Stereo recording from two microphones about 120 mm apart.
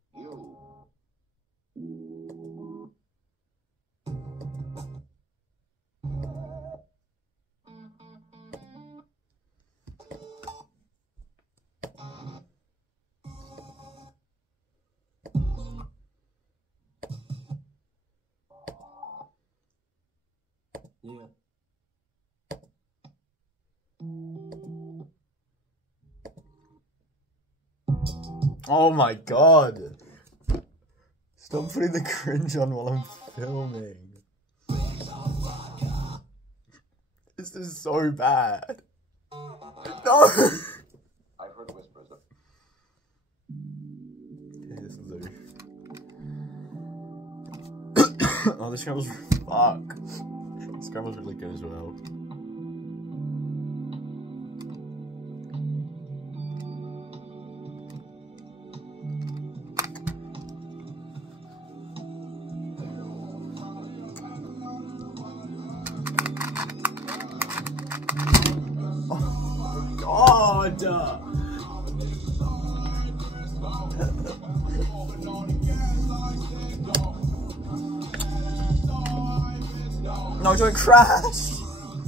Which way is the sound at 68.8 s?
55° right (ahead or behind).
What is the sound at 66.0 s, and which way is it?
Music, 15° right (ahead or behind).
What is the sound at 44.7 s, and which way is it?
Music, 10° left (ahead or behind).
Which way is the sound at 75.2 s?
55° right (ahead or behind).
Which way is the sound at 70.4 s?
45° left (ahead or behind).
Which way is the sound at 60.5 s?
45° right (ahead or behind).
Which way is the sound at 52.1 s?
50° right (ahead or behind).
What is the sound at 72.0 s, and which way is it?
Music, 55° right (ahead or behind).